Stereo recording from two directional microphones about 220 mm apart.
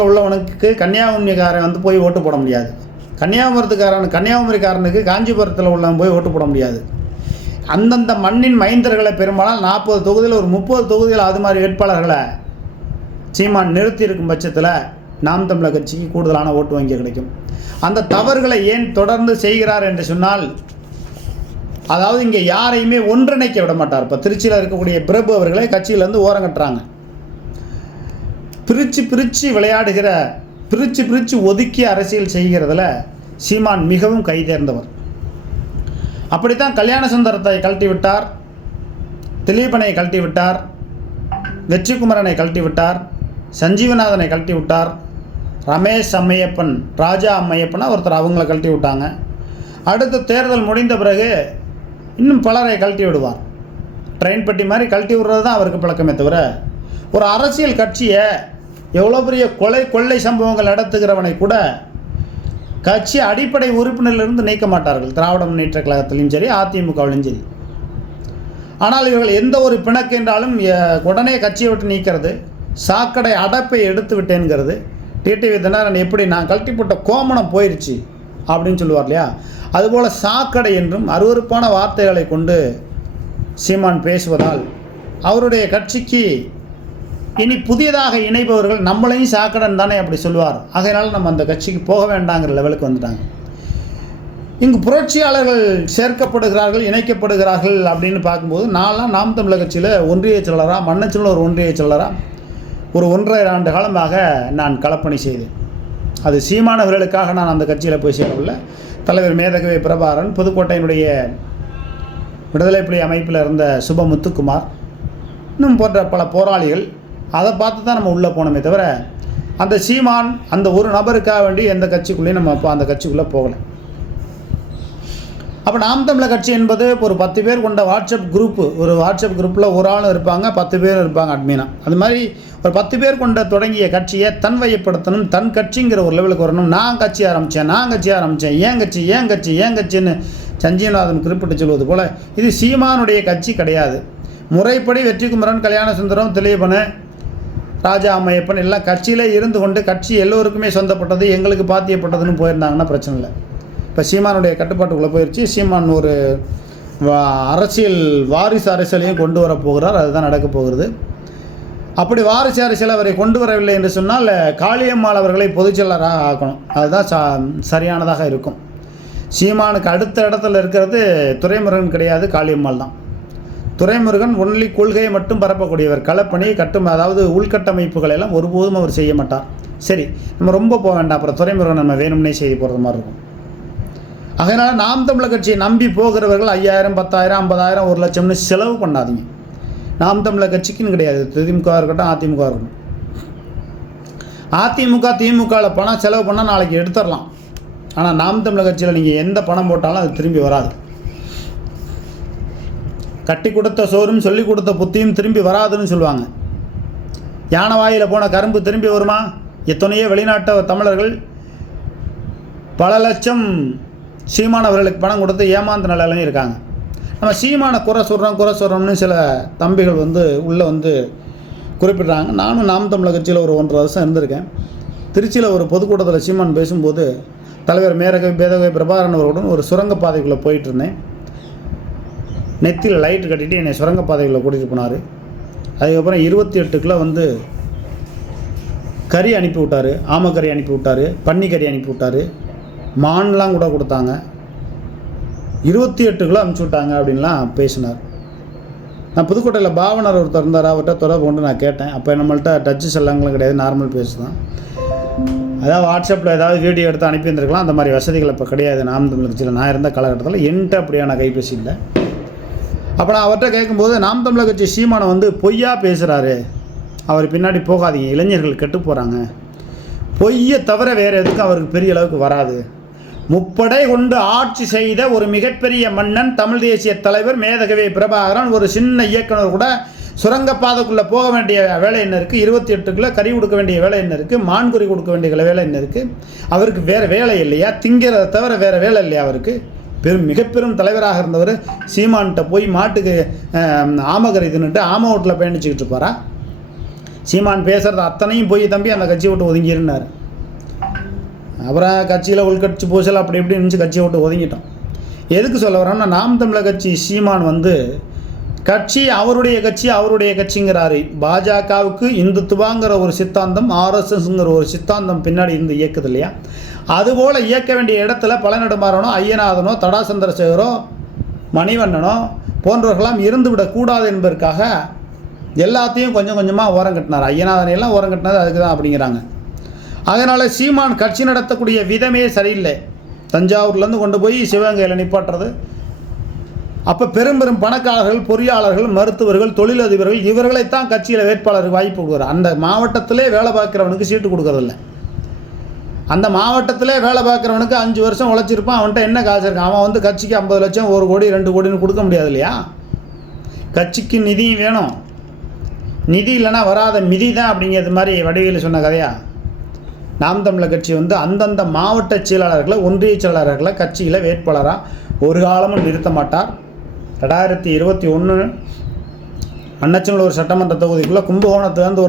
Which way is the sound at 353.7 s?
20° right (ahead or behind).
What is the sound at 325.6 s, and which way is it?
A man's voice, 15° right (ahead or behind).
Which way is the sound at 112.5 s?
15° right (ahead or behind).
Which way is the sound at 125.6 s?
20° right (ahead or behind).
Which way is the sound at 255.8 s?
15° right (ahead or behind).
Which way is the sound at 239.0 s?
15° right (ahead or behind).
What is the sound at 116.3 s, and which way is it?
A man's voice, 15° right (ahead or behind).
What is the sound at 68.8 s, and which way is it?
Speech, 20° right (ahead or behind).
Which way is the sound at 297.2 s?
15° right (ahead or behind).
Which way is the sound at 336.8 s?
15° right (ahead or behind).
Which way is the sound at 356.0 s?
15° right (ahead or behind).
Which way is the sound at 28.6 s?
15° right (ahead or behind).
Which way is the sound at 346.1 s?
15° right (ahead or behind).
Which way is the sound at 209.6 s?
10° right (ahead or behind).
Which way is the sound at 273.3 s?
15° right (ahead or behind).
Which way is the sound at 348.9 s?
15° right (ahead or behind).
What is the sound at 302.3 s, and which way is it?
A man's voice, 15° right (ahead or behind).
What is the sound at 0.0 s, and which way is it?
A man's voice, 15° right (ahead or behind).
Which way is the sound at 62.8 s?
15° right (ahead or behind).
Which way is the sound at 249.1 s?
15° right (ahead or behind).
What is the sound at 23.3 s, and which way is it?
A man's voice, 15° right (ahead or behind).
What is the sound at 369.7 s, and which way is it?
Speech, 15° right (ahead or behind).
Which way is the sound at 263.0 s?
20° right (ahead or behind).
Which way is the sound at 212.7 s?
15° right (ahead or behind).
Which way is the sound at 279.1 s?
15° right (ahead or behind).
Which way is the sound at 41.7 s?
15° right (ahead or behind).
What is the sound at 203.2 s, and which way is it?
Speech, 15° right (ahead or behind).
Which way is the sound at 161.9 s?
15° right (ahead or behind).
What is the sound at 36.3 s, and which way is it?
A man's voice, 15° right (ahead or behind).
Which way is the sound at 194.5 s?
15° right (ahead or behind).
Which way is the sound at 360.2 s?
15° right (ahead or behind).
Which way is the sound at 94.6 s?
15° right (ahead or behind).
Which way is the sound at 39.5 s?
20° right (ahead or behind).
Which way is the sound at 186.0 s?
15° right (ahead or behind).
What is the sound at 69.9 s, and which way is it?
Speech, 15° right (ahead or behind).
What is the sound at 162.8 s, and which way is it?
A man's voice, 15° right (ahead or behind).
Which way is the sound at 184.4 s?
20° right (ahead or behind).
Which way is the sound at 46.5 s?
15° right (ahead or behind).